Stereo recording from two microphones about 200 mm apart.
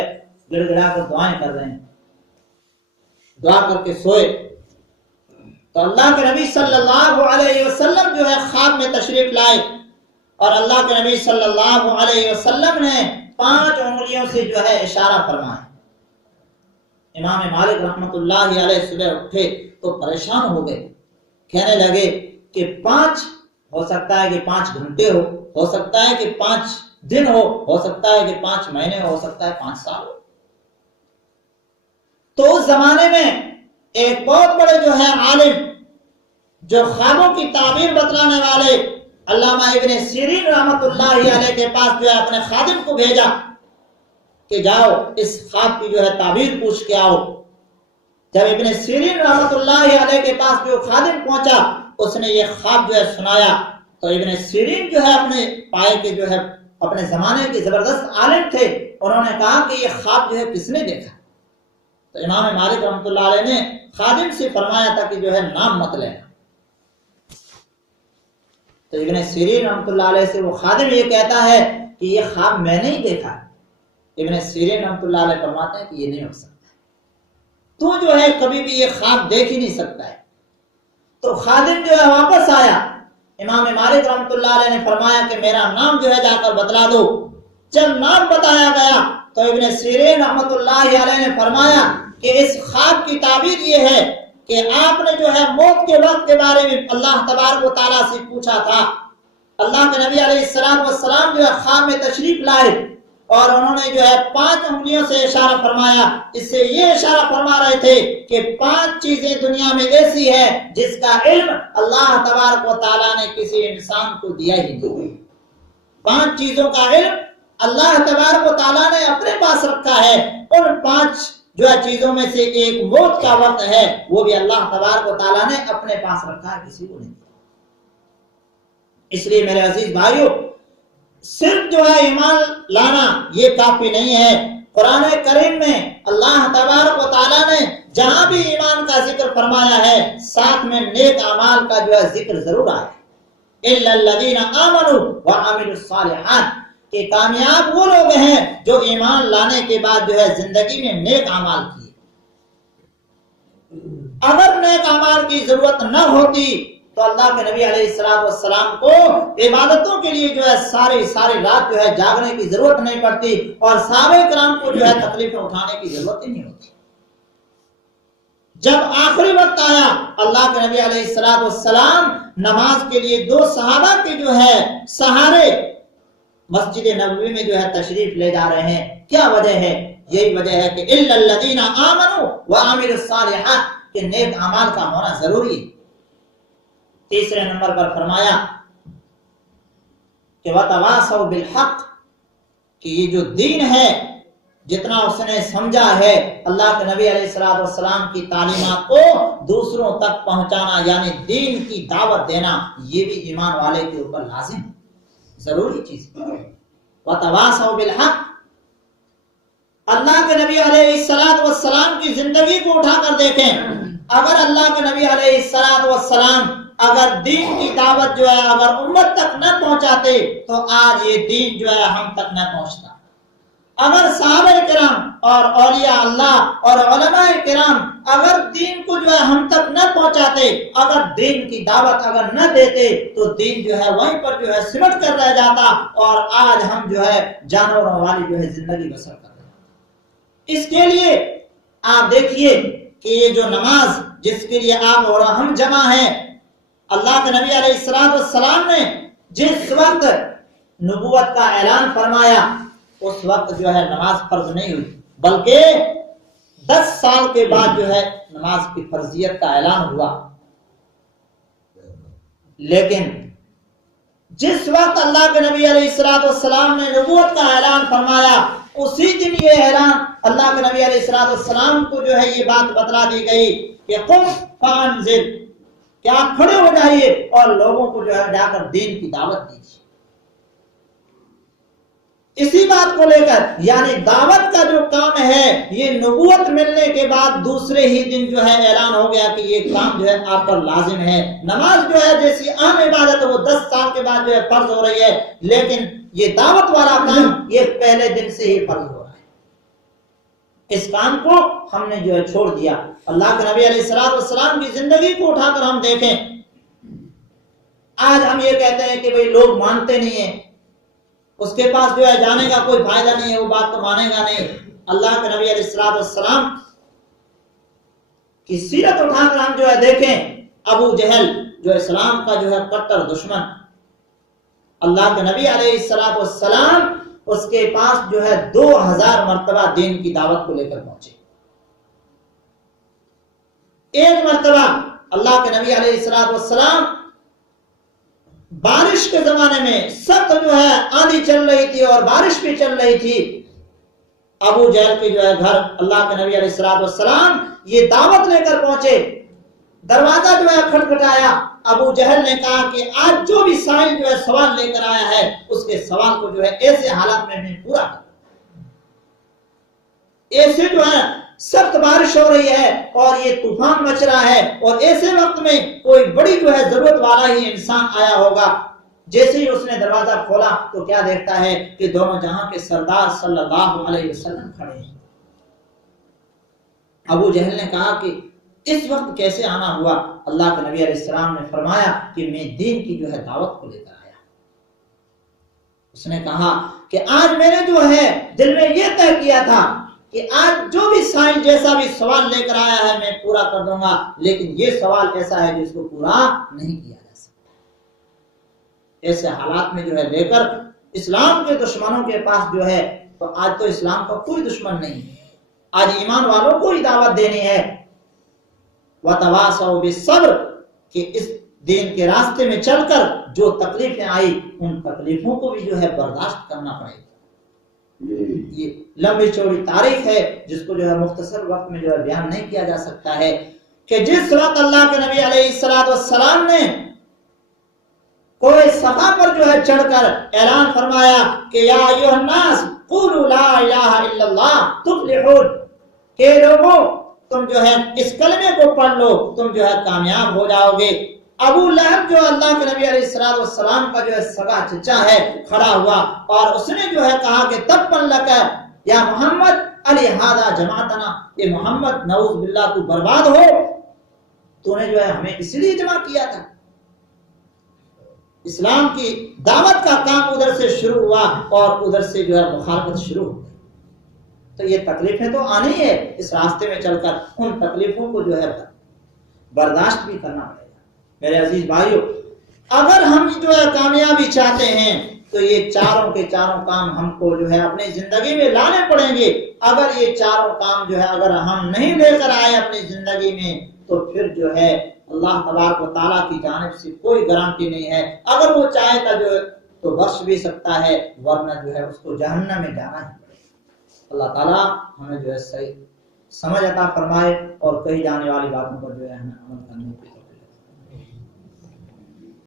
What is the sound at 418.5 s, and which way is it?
A man's voice, 30° left (ahead or behind).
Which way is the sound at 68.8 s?
25° left (ahead or behind).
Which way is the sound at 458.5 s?
30° left (ahead or behind).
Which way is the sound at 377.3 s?
30° left (ahead or behind).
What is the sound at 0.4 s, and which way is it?
A man's voice, 30° left (ahead or behind).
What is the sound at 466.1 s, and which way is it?
Speech, 30° left (ahead or behind).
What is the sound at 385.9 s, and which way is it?
A woman's voice, 30° left (ahead or behind).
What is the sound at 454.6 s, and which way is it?
Speech, 30° left (ahead or behind).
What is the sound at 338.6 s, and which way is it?
A woman's voice, 30° left (ahead or behind).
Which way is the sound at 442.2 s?
30° left (ahead or behind).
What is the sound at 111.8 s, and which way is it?
Speech, 30° left (ahead or behind).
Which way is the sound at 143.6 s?
25° left (ahead or behind).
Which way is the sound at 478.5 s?
30° left (ahead or behind).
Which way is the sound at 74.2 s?
30° left (ahead or behind).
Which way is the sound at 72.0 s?
30° left (ahead or behind).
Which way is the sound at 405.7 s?
30° left (ahead or behind).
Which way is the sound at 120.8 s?
30° left (ahead or behind).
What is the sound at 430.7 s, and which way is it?
Speech, 30° left (ahead or behind).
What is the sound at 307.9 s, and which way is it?
A woman's voice, 30° left (ahead or behind).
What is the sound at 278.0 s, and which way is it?
A man's voice, 30° left (ahead or behind).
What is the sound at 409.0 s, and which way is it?
Speech, 30° left (ahead or behind).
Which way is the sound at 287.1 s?
30° left (ahead or behind).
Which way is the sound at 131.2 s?
30° left (ahead or behind).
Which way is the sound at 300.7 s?
30° left (ahead or behind).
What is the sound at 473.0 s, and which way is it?
Speech, 30° left (ahead or behind).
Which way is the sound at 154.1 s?
30° left (ahead or behind).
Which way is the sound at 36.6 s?
30° left (ahead or behind).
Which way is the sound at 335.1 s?
30° left (ahead or behind).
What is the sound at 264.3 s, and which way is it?
A man's voice, 30° left (ahead or behind).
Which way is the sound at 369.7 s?
30° left (ahead or behind).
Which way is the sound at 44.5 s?
30° left (ahead or behind).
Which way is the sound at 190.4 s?
30° left (ahead or behind).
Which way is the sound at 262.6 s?
30° left (ahead or behind).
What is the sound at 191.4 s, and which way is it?
A man's voice, 30° left (ahead or behind).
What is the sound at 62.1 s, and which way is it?
A woman's voice, 30° left (ahead or behind).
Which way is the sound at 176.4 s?
25° left (ahead or behind).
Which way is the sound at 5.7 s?
30° left (ahead or behind).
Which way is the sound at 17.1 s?
30° left (ahead or behind).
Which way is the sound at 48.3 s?
30° left (ahead or behind).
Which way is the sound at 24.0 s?
30° left (ahead or behind).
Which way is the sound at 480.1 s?
30° left (ahead or behind).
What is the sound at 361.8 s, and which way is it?
A man's voice, 30° left (ahead or behind).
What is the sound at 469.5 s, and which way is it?
Speech, 30° left (ahead or behind).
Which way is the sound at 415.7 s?
30° left (ahead or behind).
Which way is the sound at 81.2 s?
30° left (ahead or behind).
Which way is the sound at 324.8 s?
30° left (ahead or behind).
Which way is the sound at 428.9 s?
30° left (ahead or behind).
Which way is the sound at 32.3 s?
30° left (ahead or behind).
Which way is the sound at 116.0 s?
25° left (ahead or behind).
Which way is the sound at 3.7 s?
30° left (ahead or behind).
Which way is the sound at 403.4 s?
30° left (ahead or behind).